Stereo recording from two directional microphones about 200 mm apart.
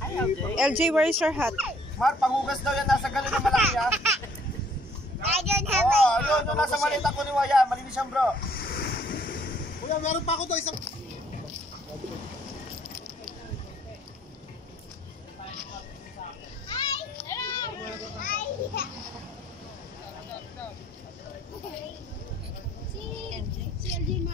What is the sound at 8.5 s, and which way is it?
Waves, 50° left (ahead or behind).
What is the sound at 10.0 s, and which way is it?
A man's voice, 35° left (ahead or behind).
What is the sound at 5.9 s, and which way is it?
Speech, 5° left (ahead or behind).